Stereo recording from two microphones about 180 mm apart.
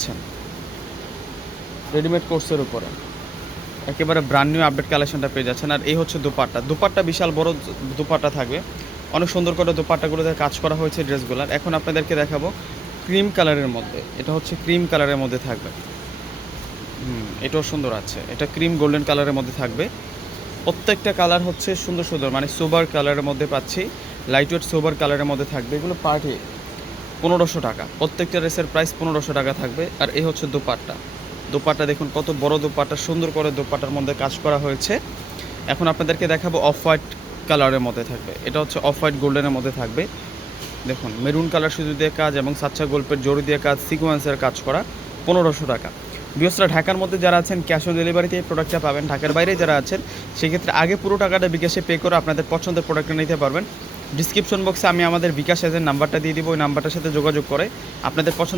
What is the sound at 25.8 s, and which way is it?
Speech, 20° left (ahead or behind).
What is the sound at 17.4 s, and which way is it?
Speech, 5° left (ahead or behind).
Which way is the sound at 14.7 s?
Centre (ahead or behind).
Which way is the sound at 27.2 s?
5° left (ahead or behind).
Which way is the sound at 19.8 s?
Centre (ahead or behind).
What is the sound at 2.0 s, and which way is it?
Speech, 15° left (ahead or behind).